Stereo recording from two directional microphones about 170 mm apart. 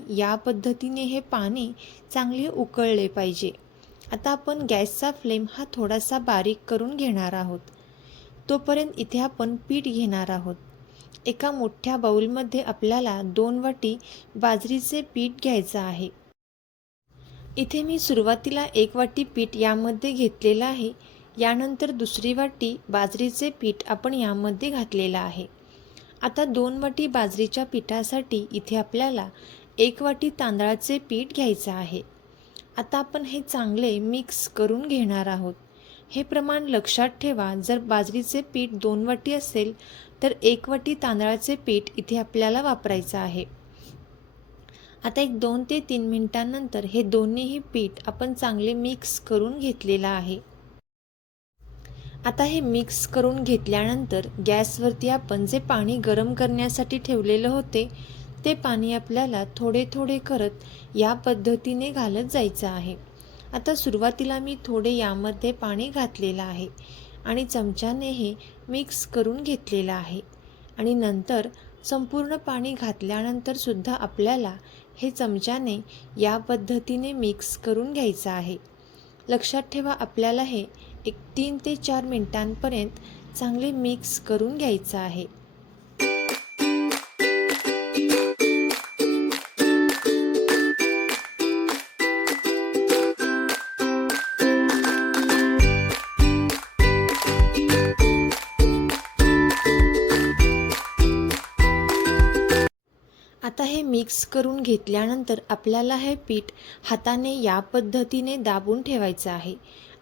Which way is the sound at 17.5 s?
45° left (ahead or behind).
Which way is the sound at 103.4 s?
50° left (ahead or behind).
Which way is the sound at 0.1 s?
45° left (ahead or behind).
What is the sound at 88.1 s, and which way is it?
Music, 5° left (ahead or behind).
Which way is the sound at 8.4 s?
45° left (ahead or behind).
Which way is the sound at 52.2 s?
50° left (ahead or behind).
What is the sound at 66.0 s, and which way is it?
A woman's voice, 45° left (ahead or behind).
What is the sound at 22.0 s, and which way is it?
A woman's voice, 45° left (ahead or behind).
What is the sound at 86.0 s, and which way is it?
Music, 5° left (ahead or behind).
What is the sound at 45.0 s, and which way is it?
A woman's voice, 50° left (ahead or behind).